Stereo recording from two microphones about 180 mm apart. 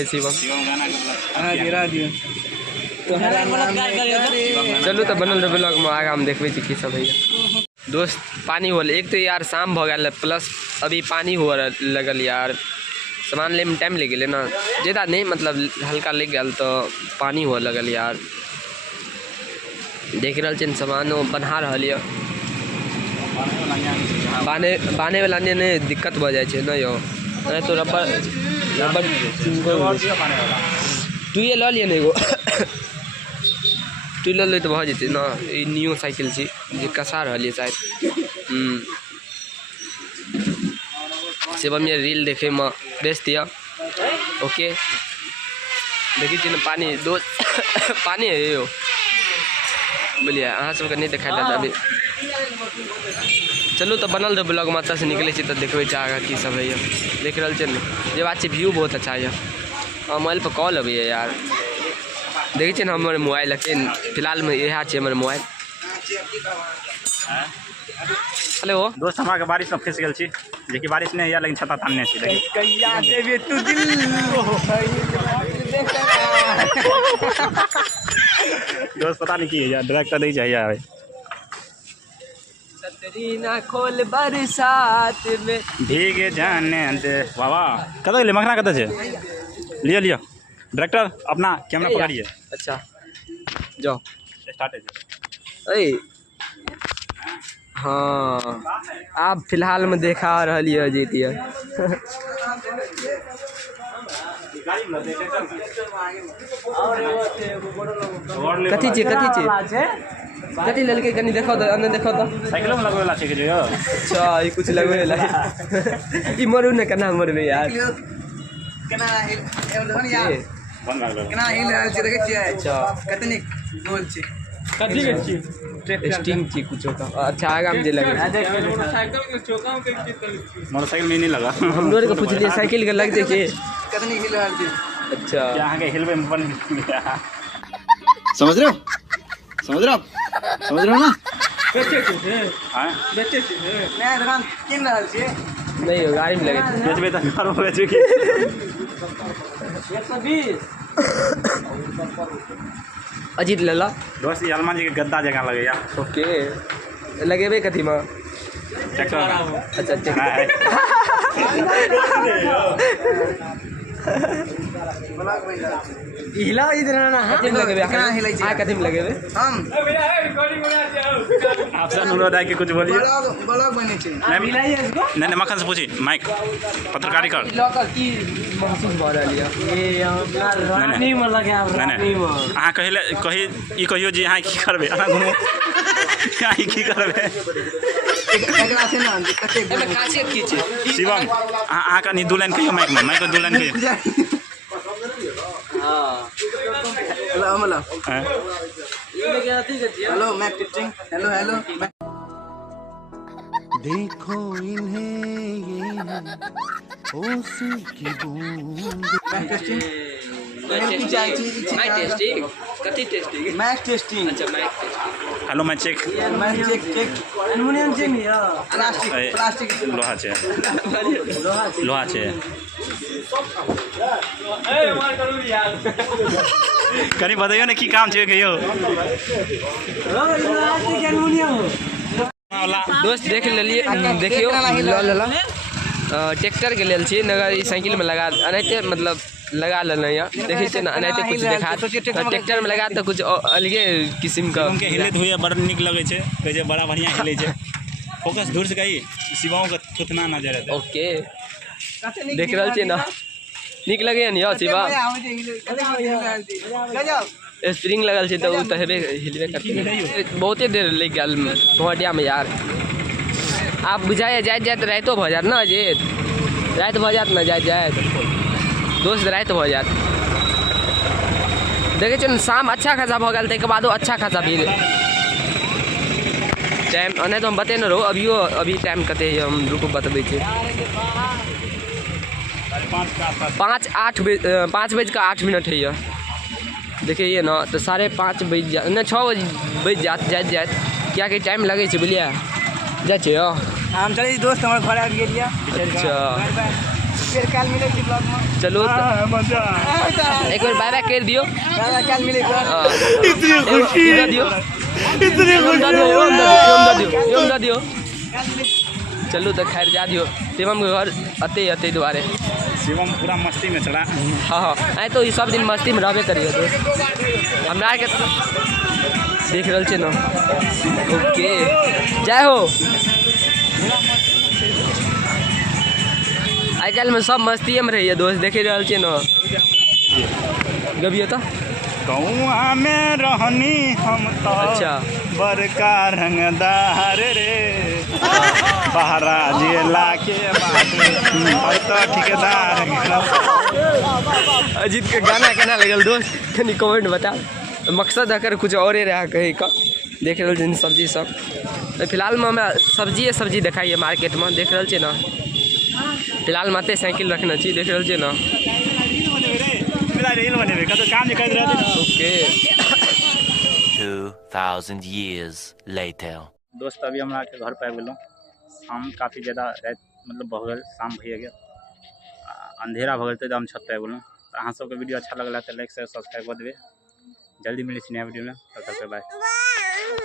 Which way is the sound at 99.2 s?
15° left (ahead or behind).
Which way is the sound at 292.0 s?
30° left (ahead or behind).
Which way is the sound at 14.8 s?
20° left (ahead or behind).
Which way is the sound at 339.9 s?
20° left (ahead or behind).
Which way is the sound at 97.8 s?
Centre (ahead or behind).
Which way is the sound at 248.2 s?
60° left (ahead or behind).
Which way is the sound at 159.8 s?
5° left (ahead or behind).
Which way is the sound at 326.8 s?
20° left (ahead or behind).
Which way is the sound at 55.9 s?
5° left (ahead or behind).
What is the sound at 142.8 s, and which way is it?
A man's voice, 10° left (ahead or behind).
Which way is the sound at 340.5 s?
Centre (ahead or behind).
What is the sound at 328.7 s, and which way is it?
Speech, centre (ahead or behind).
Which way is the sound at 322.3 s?
15° left (ahead or behind).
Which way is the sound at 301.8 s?
10° left (ahead or behind).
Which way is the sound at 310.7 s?
5° left (ahead or behind).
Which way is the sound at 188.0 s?
Centre (ahead or behind).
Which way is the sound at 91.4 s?
15° left (ahead or behind).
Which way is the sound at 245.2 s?
35° left (ahead or behind).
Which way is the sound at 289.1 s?
10° left (ahead or behind).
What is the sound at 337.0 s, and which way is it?
Speech, 5° right (ahead or behind).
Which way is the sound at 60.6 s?
20° left (ahead or behind).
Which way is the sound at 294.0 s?
15° left (ahead or behind).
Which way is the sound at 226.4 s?
60° left (ahead or behind).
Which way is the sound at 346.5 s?
20° left (ahead or behind).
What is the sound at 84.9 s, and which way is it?
Speech, 15° left (ahead or behind).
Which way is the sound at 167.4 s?
5° right (ahead or behind).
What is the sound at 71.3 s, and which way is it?
Speech, 15° left (ahead or behind).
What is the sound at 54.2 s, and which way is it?
Speech, 5° left (ahead or behind).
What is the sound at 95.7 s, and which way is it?
A man's voice, centre (ahead or behind).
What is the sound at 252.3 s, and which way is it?
Speech, 5° right (ahead or behind).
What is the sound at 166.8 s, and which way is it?
Speech, 45° left (ahead or behind).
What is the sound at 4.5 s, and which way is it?
A man's voice, 5° left (ahead or behind).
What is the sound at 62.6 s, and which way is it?
Speech, 5° left (ahead or behind).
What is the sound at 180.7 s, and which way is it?
A man's voice, 25° left (ahead or behind).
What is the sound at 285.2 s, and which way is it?
A man's voice, 5° left (ahead or behind).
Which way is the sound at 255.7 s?
50° left (ahead or behind).